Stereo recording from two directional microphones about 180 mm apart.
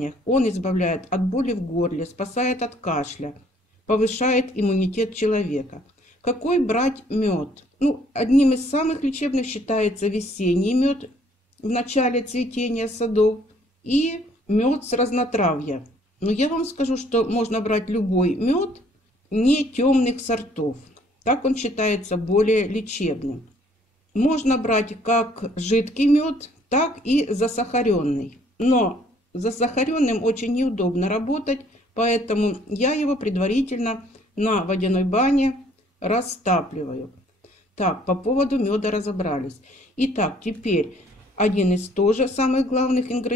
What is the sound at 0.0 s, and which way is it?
A woman's voice, 40° left (ahead or behind).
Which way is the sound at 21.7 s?
40° left (ahead or behind).